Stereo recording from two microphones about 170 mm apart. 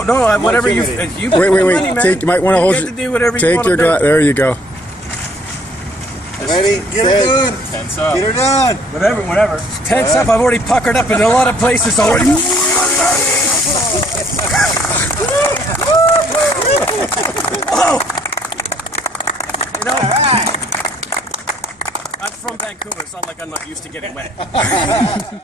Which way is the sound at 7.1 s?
25° left (ahead or behind).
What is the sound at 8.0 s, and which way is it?
Speech, 15° left (ahead or behind).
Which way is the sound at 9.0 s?
Centre (ahead or behind).